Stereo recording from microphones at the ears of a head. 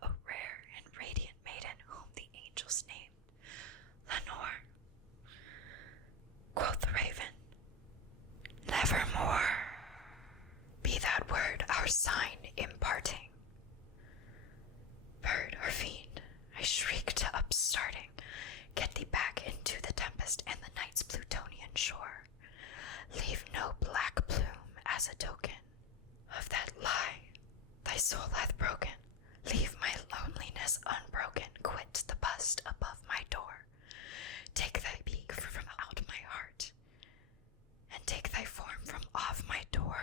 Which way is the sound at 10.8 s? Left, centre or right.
Left.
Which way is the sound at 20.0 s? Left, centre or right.
Left.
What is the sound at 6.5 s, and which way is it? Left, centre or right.
Whispering, right.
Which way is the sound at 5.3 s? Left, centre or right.
Right.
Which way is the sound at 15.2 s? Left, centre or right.
Left.